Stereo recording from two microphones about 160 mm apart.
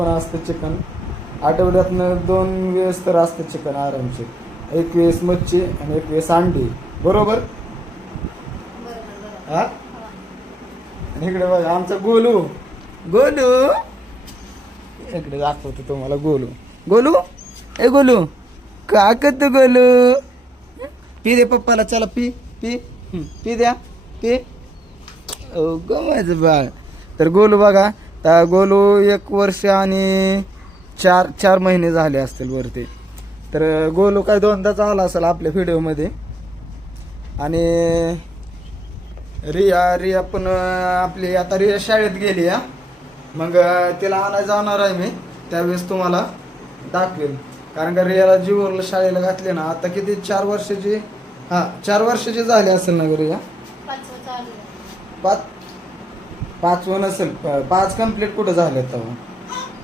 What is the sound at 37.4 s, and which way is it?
A man's voice, 15° right (ahead or behind).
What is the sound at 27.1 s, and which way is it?
A man's voice, 20° right (ahead or behind).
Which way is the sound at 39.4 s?
5° right (ahead or behind).